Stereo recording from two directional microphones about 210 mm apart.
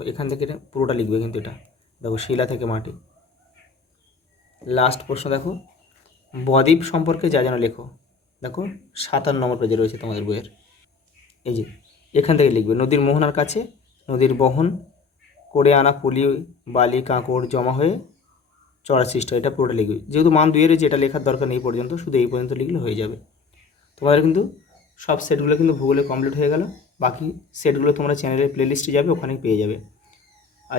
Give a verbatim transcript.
এখান থেকে পুরোটা লিখবে কিন্তু এটা দেখো শিলা থেকে মাটি। লাস্ট প্রশ্ন দেখো বদ্বীপ সম্পর্কে যা যেন লেখো। দেখো সাতান্ন নম্বর পেজে রয়েছে তোমাদের বইয়ের। এই যে এখান থেকে লিখবে নদীর মোহনার কাছে নদীর বহন করে আনা পলি বালি কাঁকড় জমা হয়ে চড়া সৃষ্টি হয়, এটা পুরোটা লিখবে। যেহেতু মান দুইয়ের রয়েছে এটা লেখার দরকার নেই পর্যন্ত, শুধু এই পর্যন্ত লিখলে হয়ে যাবে। তোমাদের কিন্তু সব সেটগুলো কিন্তু ভূগোলে কমপ্লিট হয়ে গেল। বাকি সেটগুলো তোমরা চ্যানেলের প্লেলিস্টে যাবে, ওখানে পেয়ে যাবে।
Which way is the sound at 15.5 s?
30° left (ahead or behind).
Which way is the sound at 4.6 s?
30° left (ahead or behind).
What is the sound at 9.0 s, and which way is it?
Speech, 25° left (ahead or behind).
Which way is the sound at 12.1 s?
30° left (ahead or behind).